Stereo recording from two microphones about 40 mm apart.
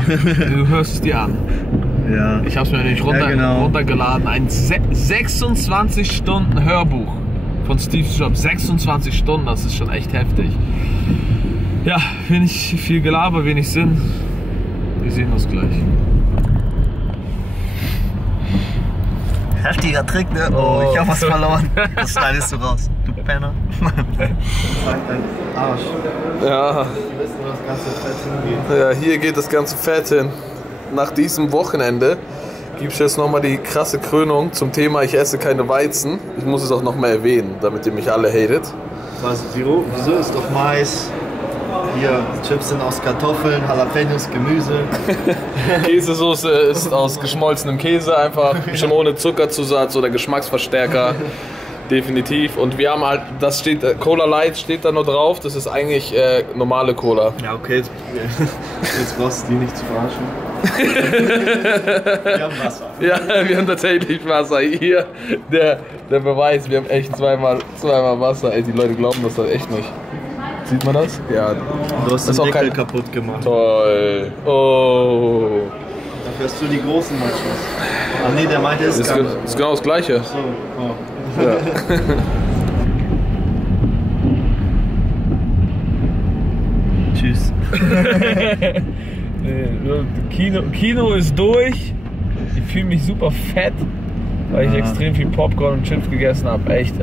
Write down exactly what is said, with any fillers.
Du hörst es dir an. Ja. Ich habe es mir nämlich runter, ja, genau. runtergeladen. Ein sechsundzwanzig Stunden Hörbuch von Steve Jobs. sechsundzwanzig Stunden, das ist schon echt heftig. Ja, wenig viel Gelaber, wenig Sinn. Wir sehen uns gleich. Heftiger Trick, ne? Oh, ich hab was verloren. Das schneidest du raus. Du Penner. Zeig deinen Arsch. Ja. Die wissen, wo das ganze Fett hingeht. Ja, hier geht das ganze Fett hin. Nach diesem Wochenende gibt es jetzt nochmal die krasse Krönung zum Thema ich esse keine Weizen. Ich muss es auch nochmal erwähnen, damit ihr mich alle hatet. Was, wieso ist doch Mais? Hier, Chips sind aus Kartoffeln, Jalapenos, Gemüse. Käsesoße ist aus geschmolzenem Käse, einfach schon ohne Zuckerzusatz oder Geschmacksverstärker. Definitiv. Und wir haben halt, das steht, Cola Light steht da nur drauf, das ist eigentlich äh, normale Cola. Ja, okay, jetzt, jetzt brauchst du die nicht zu verarschen. Wir haben Wasser. Ja, wir haben tatsächlich Wasser. Hier der, der Beweis, wir haben echt zweimal, zweimal Wasser. Ey, die Leute glauben das halt echt nicht. Sieht man das? Ja. Du hast den Deckel kaputt gemacht. Toll. Oh. Dafür hast du die großen Machos. Ah nee, der meinte es ist, ist, ist genau das Gleiche. So. Oh. Ja. Tschüss. Kino, Kino ist durch. Ich fühle mich super fett, weil ich ja. extrem viel Popcorn und Chips gegessen habe. Echt.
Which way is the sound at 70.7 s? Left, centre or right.
Centre.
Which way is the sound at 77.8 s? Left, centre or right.
Centre.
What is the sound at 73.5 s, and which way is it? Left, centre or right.
A man's voice, centre.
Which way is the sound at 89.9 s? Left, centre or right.
Right.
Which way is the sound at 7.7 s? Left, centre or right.
Right.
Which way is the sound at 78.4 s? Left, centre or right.
Centre.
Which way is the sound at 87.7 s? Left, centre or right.
Right.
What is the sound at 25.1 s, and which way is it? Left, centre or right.
A man's voice, right.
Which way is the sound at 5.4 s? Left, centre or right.
Right.